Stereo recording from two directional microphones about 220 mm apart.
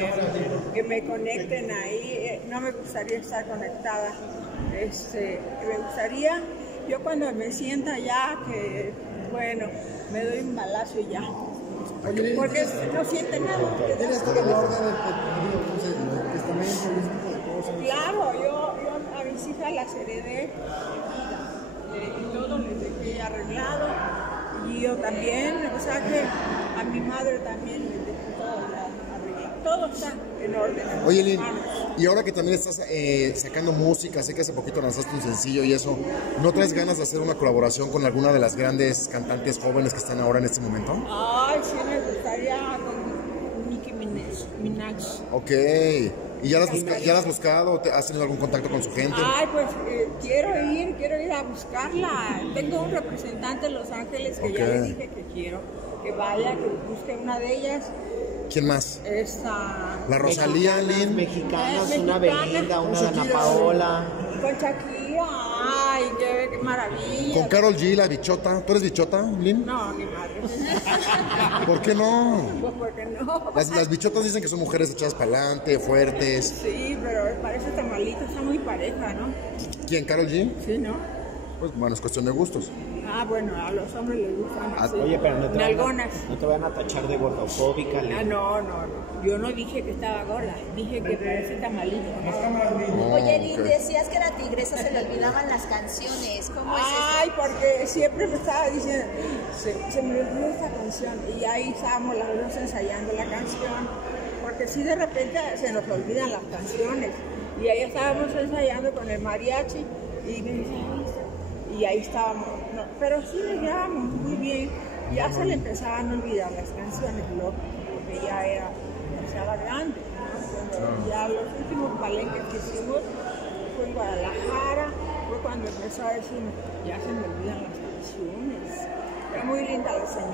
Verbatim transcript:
Que me conecten ahí, no me gustaría estar conectada, este, me gustaría, yo cuando me sienta ya que, bueno, me doy un balazo y ya, porque, porque no siente nada. ¿Tienes todo el orden del testamento, ese tipo de cosas? Claro, yo, yo a mis hijas las heredé y todo les dejé arreglado, y yo también, o sea que a mi madre también les dejé todo arreglado. Todo está en orden. Oye, Lynn, y ahora que también estás eh, sacando música, sé que hace poquito lanzaste un sencillo y eso, ¿no traes ganas de hacer una colaboración con alguna de las grandes cantantes jóvenes que están ahora en este momento? Ay, sí, me gustaría con Nicki Minaj. Ok. ¿Y ya las, busca, ya las has buscado? ¿Te ¿Has tenido algún contacto con su gente? Ay, pues eh, quiero ir, quiero ir a buscarla. Tengo un representante en Los Ángeles que okay. ya le dije que quiero que vaya, que busque una de ellas. ¿Quién más? Esta... La Rosalía, Lynn. Mexicanas, eh, una Belinda, una Dana Paola. Con Shakira, ay, qué, qué maravilla. Con Karol G, la bichota. ¿Tú eres bichota, Lynn? No, ni madre. ¿Por qué no? Pues porque no. Las, las bichotas dicen que son mujeres echadas para adelante, fuertes. Sí, pero parece tamalito, está muy pareja, ¿no? ¿Quién, Karol G? Sí, ¿no? Pues bueno, es cuestión de gustos. Ah, bueno, a los hombres les gustan así. Oye, pero no te, van a, no te van a tachar de gordofóbica. Ah, no, no, no. Yo no dije que estaba gorda, dije que parece tamalito. ¿no? Oye, Lynn, okay. decías que a la tigresa se le olvidaban las canciones. ¿Cómo es eso? Ay, porque siempre me estaba diciendo, se, se me olvidó esta canción. Y ahí estábamos las dos ensayando la canción. Porque sí, de repente se nos olvidan las canciones. Y ahí estábamos ensayando con el mariachi. Y me dice, y ahí estábamos, no, pero sí le llevábamos muy bien, ya se le empezaban a olvidar las canciones, ¿no? Porque ya era demasiado grande, ¿no? Cuando ya los últimos palenques que hicimos fue en Guadalajara, fue cuando empezó a decir, ya se me olvidan las canciones. Era muy linda la señora.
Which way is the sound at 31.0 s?
45° left (ahead or behind).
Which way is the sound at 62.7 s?
30° right (ahead or behind).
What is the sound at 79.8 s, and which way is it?
A man's voice, 50° left (ahead or behind).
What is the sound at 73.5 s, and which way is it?
A man's voice, 55° left (ahead or behind).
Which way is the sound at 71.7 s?
50° left (ahead or behind).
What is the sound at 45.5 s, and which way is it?
A man's voice, 45° left (ahead or behind).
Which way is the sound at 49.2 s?
5° left (ahead or behind).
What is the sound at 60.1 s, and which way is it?
A man's voice, 50° left (ahead or behind).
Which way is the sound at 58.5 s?
50° left (ahead or behind).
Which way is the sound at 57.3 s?
5° left (ahead or behind).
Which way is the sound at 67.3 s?
50° left (ahead or behind).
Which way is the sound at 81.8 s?
55° left (ahead or behind).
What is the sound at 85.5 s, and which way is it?
A man's voice, 10° left (ahead or behind).